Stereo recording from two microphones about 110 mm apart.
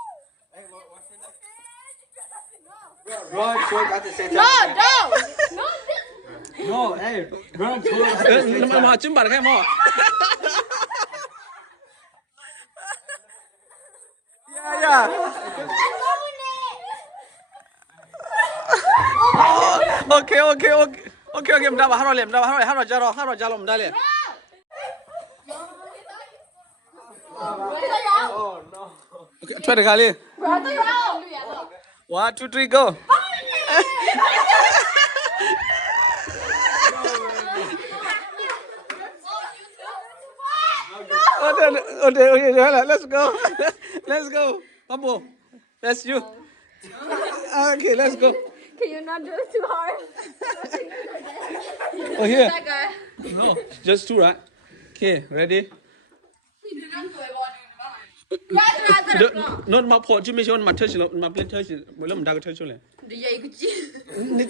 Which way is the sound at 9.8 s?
50° right (ahead or behind).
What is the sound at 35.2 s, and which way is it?
Chicken, 75° right (ahead or behind).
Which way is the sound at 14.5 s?
15° right (ahead or behind).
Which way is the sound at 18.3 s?
10° right (ahead or behind).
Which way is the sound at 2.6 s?
20° right (ahead or behind).